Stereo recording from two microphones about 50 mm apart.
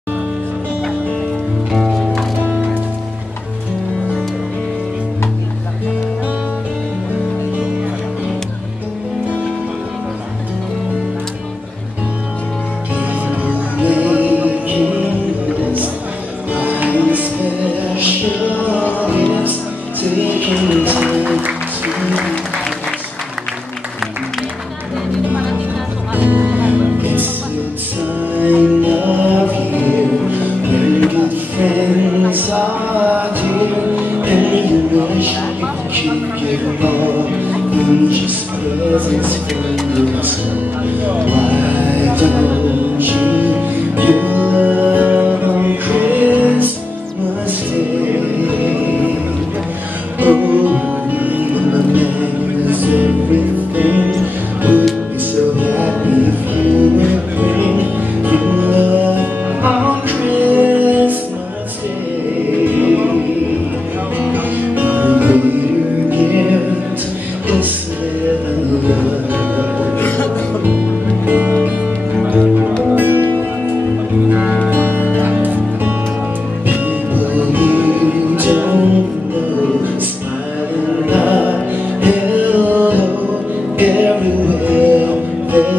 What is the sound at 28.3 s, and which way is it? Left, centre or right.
Music, right.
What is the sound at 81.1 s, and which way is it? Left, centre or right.
Music, right.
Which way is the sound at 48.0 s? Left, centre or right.
Right.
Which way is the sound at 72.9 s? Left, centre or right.
Right.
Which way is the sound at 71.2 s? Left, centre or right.
Right.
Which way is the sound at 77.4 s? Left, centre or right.
Right.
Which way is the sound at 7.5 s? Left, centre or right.
Right.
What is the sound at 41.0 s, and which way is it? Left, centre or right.
Music, right.